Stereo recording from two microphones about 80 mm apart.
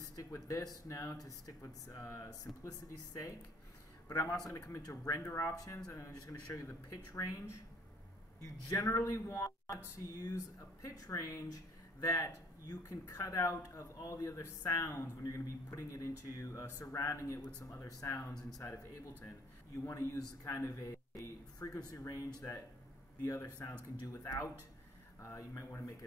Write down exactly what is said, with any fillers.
stick with this now to stick with uh, simplicity's sake. But I'm also going to come into render options, and I'm just going to show you the pitch range. You generally want to use a pitch range that you can cut out of all the other sounds when you're going to be putting it into, uh, surrounding it with some other sounds inside of Ableton. You want to use kind of a, a frequency range that the other sounds can do without. Uh, you might want to make it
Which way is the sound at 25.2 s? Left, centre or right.
Left.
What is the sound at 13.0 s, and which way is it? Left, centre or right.
Speech, left.